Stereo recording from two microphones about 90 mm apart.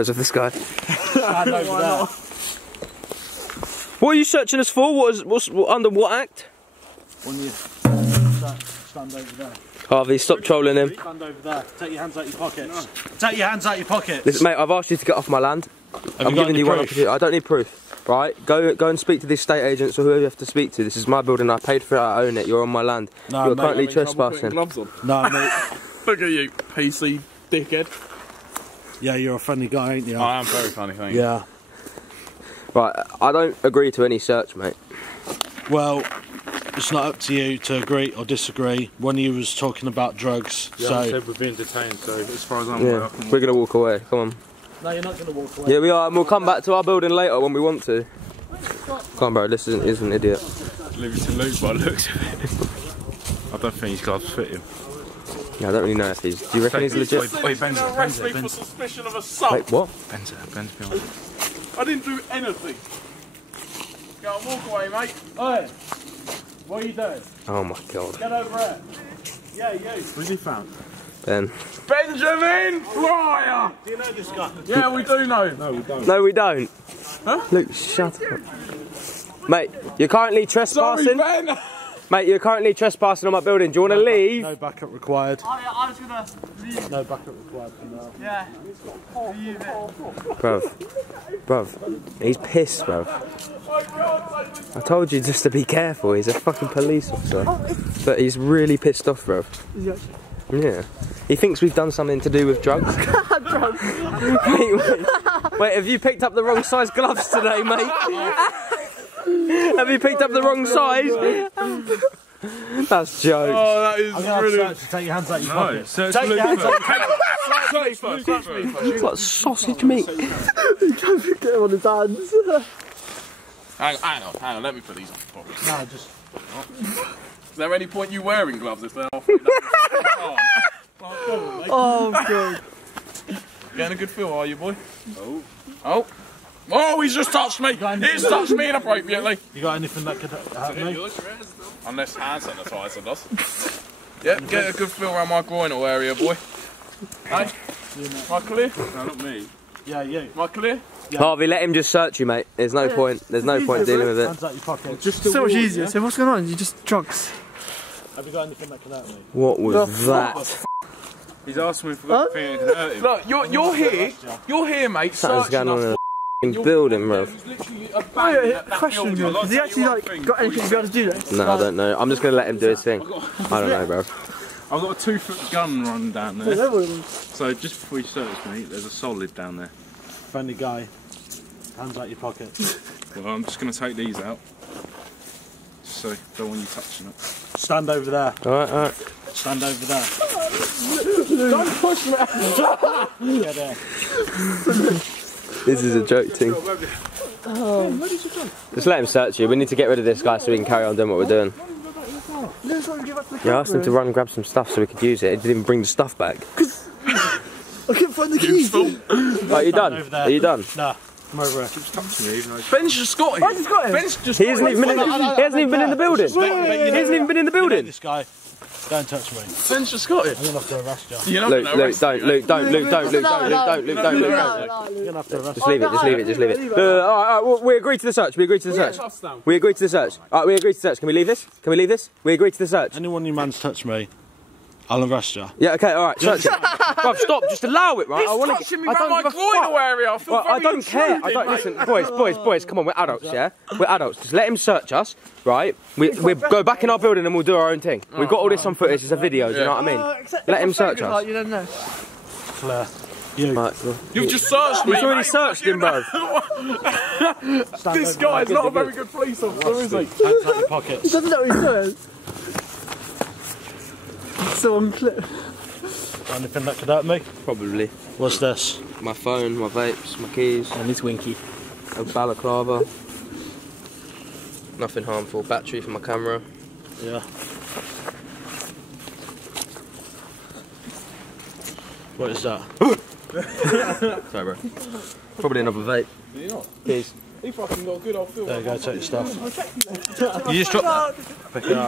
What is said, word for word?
of this guy. I know why not. What are you searching us for? What is what's what, under what act? On you. Stand over there. Harvey, stop trolling him. Stand over there. Take your hands out your pockets. No. Take your hands out your pockets. Listen, mate, I've asked you to get off my land. Have I'm giving you one opportunity. I don't need proof. Right? Go go and speak to the estate agents or whoever you have to speak to. This is my building. I paid for it. I own it. You're on my land. No, You're mate, currently trespassing. Gloves on. No, mate. Look at you, P C dickhead. Yeah, you're a funny guy, ain't you? I am very funny, thank you. Yeah. Right, I don't agree to any search, mate. Well, it's not up to you to agree or disagree. One of you was talking about drugs, yeah, so... I said we're being detained, so as far as I'm aware... Yeah, we're going to walk away, come on. No, you're not going to walk away. Yeah, we are, and we'll come back to our building later when we want to. Come on, bro, this isn't, is an idiot. Leave it to Luke by the looks of it. I don't think these guys fit him. Yeah, I don't really know if he's... Do you reckon he's legit? Wait, wait, Ben's it, Ben's it, Ben's it. Suspicion of assault. Wait, what? Ben's it, Ben's behind. I didn't do anything. Go and walk away, mate. Oi, what are you doing? Oh my god. Get over here. Yeah, you. Who's he found? Ben. Benjamin Fryer! Do you know this guy? Yeah, we do know. No, we don't. No, we don't. Huh? Luke, shut up. Mate, you're currently trespassing. Sorry, Ben. Mate, you're currently trespassing on my building. Do you want to no leave? No backup required. I, I was going to leave. No backup required for now. Yeah. Bruv. Bruv. He's pissed, bruv. I told you just to be careful. He's a fucking police officer. But he's really pissed off, bruv. Yeah. He thinks we've done something to do with drugs. Drugs. wait, wait. Wait, have you picked up the wrong size gloves today, mate? Have you picked up the wrong size? That's jokes. Oh, that is brilliant. Take your hands out your pockets. No, take your hands out your pockets. It's like sausage meat. He can't get him on his hands. Hang, hang on, hang on, let me put these on the pockets. No, just... Oh. Is there any point you wearing gloves if they're offering that? Oh, oh good. Getting a good feel, are you, boy? Oh. Oh. Oh, he's just touched me! He's touched me inappropriately! You got anything that could hurt me? Unless hand sanitizer does. Yep, get a good feel around my groinal area, boy. Hey? Am I clear? No, not me. Yeah, you. Am I clear? Yeah. Harvey, let him just search you, mate. There's no point. There's no point dealing with it. Hands out your pocket. Just so much easier. So what's going on? You just drugs. Have you got anything that can hurt me? What was that? He's asking me if we've got anything that can hurt him. Look, you're, you're here. You're here, mate. Searching us. Building, bro. Oh, yeah, question you. Has he actually like got anything to be able to do that? No, I don't know. I'm just gonna let him do his thing. I don't know, bro. I've got a two foot gun running down there. So just before you search me, there's a solid down there. Friendly guy. Hands out your pocket. Well, I'm just gonna take these out. Just so I don't want you touching it. Stand over there. Alright, alright. Stand over there. Don't push me. Get there. This is a joke thing. Oh. Just let him search you. We need to get rid of this guy so we can carry on doing what we're doing. You asked him to run and grab some stuff so we could use it. He didn't even bring the stuff back. I couldn't find the keys. Are you done? Are you done? Nah. Come over here. Ben's just got here. I just got him. Ben's just he hasn't even been in the, he hasn't even been in the building. He hasn't even been in the building. This guy. Don't touch me. Ben's just got it. I'm gonna have to arrest you. Luke, Luke, don't, Luke, don't, Luke, don't, Luke, don't, Luke, don't, Luke, don't, Luke, don't. You're gonna have to arrest Just leave it, just leave it, just leave it. Alright, we agree to the search. We agree to the search. We agree to the search. Alright, we agree to the search. Can we leave this? Can we leave this? We agree to the search. Anyone you man's touch me, I'll arrest you. Yeah, okay, alright, search it. Bruv, stop, just allow it, right? I want to. Me I don't my groinal area. I feel well, very I don't intruded, care. I don't mate. Listen, boys, boys, boys. Come on, we're adults, yeah. We're adults. Just let him search us, right? We we go back in our building and we'll do our own thing. We've got all this on footage. It's a video. Do you know what I mean? Uh, let him search us. Like, you don't know. Claire, you. Right, well, You've just searched me. He's already mate. searched him, bro. This guy is not a very good police officer, is he? Hands out your pockets. He doesn't know what he's doing. So unclear. Anything that could hurt me? Probably. What's this? My phone, my vapes, my keys. And his winky. A balaclava. Nothing harmful. Battery for my camera. Yeah. What is that? Sorry, bro. Probably another vape. Did you not? Keys. He fucking got a good old feel. There you go, take your stuff. You just drop that. Pick it up.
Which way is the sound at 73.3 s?
55° right (ahead or behind).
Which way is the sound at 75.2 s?
45° left (ahead or behind).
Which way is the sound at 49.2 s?
45° left (ahead or behind).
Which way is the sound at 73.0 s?
40° right (ahead or behind).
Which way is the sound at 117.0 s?
20° left (ahead or behind).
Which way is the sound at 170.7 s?
40° right (ahead or behind).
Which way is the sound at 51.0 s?
5° right (ahead or behind).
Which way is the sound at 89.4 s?
5° right (ahead or behind).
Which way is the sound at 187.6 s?
25° left (ahead or behind).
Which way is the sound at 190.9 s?
80° left.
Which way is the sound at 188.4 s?
15° left (ahead or behind).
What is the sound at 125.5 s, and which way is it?
Speech, 50° right (ahead or behind).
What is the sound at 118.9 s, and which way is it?
Speech, 10° left (ahead or behind).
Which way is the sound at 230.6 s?
40° left (ahead or behind).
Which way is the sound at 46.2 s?
10° left (ahead or behind).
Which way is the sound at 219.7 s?
5° left (ahead or behind).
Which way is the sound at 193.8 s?
25° left (ahead or behind).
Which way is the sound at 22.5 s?
20° left (ahead or behind).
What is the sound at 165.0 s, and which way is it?
Speech, 25° left (ahead or behind).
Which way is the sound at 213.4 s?
20° left (ahead or behind).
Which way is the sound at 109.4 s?
10° left (ahead or behind).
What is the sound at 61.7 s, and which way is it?
Speech, 15° left (ahead or behind).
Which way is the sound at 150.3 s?
15° right (ahead or behind).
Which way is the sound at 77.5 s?
45° left (ahead or behind).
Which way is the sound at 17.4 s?
35° left (ahead or behind).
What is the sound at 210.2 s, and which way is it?
Speech, 15° left (ahead or behind).